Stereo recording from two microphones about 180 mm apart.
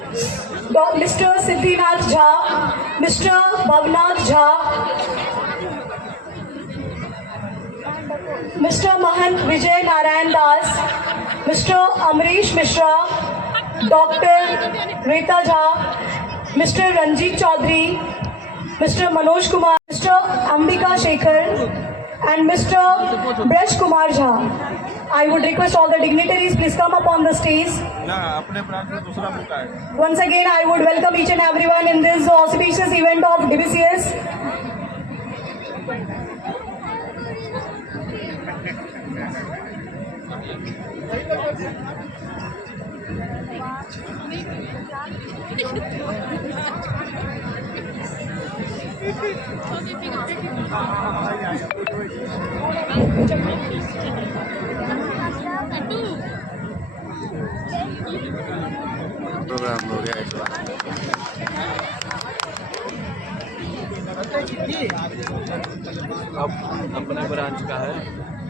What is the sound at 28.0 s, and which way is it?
Speech, 15° left (ahead or behind).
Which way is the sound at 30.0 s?
15° right (ahead or behind).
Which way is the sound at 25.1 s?
15° right (ahead or behind).